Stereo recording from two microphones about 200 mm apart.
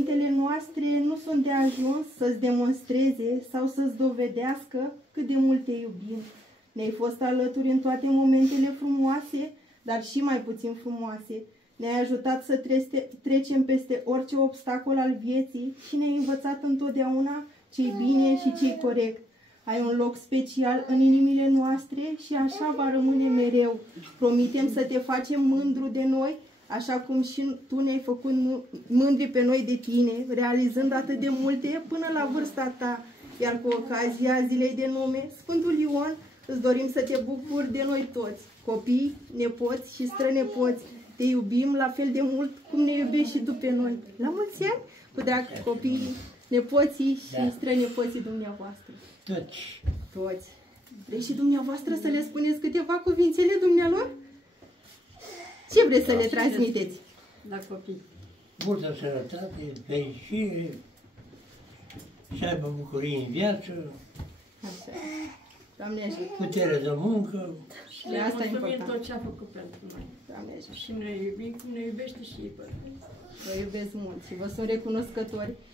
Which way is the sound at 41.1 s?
15° right (ahead or behind).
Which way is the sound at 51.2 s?
15° right (ahead or behind).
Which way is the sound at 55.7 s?
20° right (ahead or behind).